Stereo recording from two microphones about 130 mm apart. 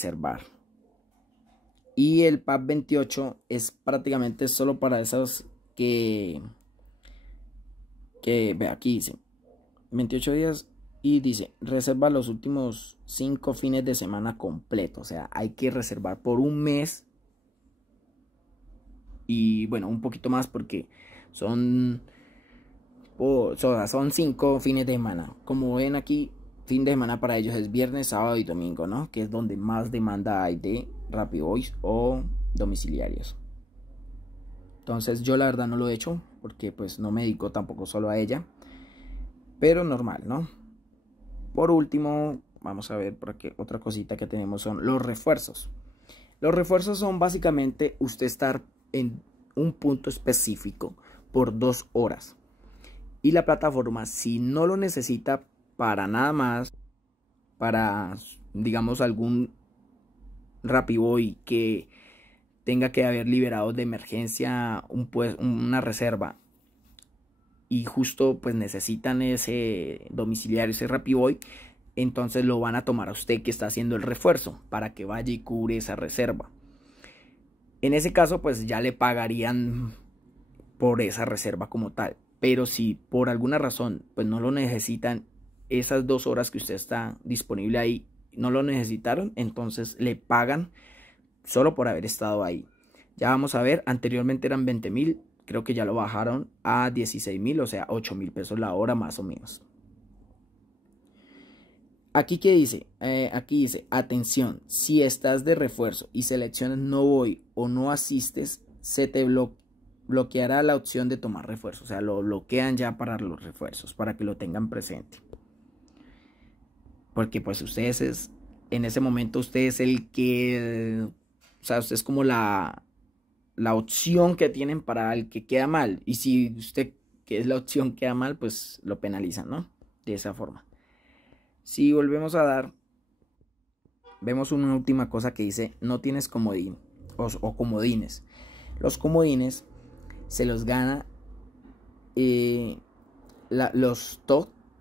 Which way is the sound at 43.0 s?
15° left (ahead or behind).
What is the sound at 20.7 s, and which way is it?
Speech, 15° left (ahead or behind).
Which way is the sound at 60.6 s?
20° left (ahead or behind).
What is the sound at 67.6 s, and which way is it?
Speech, 15° left (ahead or behind).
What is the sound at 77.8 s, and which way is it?
Speech, 15° left (ahead or behind).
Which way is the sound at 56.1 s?
10° left (ahead or behind).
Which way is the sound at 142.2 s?
35° left (ahead or behind).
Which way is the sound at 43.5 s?
30° left (ahead or behind).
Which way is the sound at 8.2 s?
40° left (ahead or behind).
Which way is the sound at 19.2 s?
15° left (ahead or behind).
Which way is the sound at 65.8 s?
15° left (ahead or behind).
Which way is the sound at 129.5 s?
5° left (ahead or behind).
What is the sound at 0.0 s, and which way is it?
Speech, 10° left (ahead or behind).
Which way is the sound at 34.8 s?
35° left (ahead or behind).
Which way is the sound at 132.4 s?
15° left (ahead or behind).